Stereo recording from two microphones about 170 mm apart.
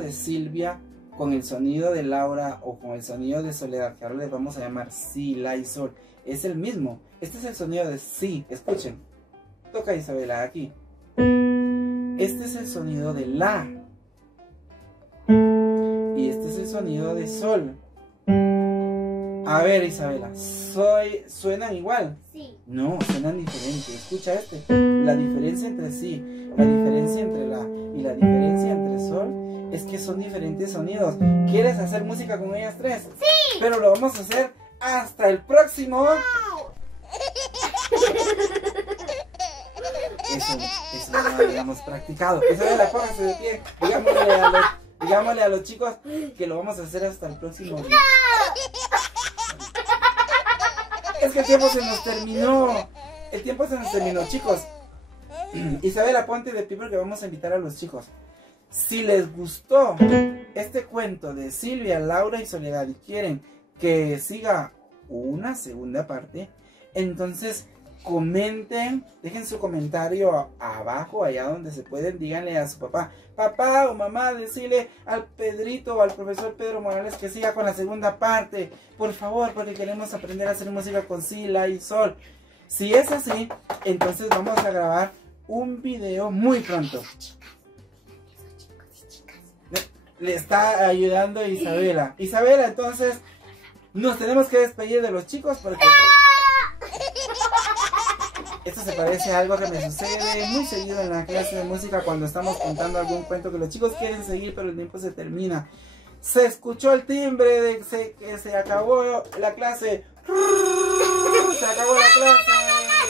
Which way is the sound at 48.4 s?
Centre (ahead or behind).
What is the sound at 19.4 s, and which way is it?
Speech, 30° right (ahead or behind).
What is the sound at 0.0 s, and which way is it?
Speech, 30° right (ahead or behind).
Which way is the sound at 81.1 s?
25° right (ahead or behind).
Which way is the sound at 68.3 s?
20° right (ahead or behind).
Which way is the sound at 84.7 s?
25° right (ahead or behind).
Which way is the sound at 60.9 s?
20° right (ahead or behind).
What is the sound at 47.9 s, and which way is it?
A child's voice, 10° right (ahead or behind).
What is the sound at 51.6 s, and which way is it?
Speech, centre (ahead or behind).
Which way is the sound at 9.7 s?
25° right (ahead or behind).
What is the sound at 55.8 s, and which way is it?
Speech, 25° right (ahead or behind).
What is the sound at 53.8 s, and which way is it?
A child's voice, centre (ahead or behind).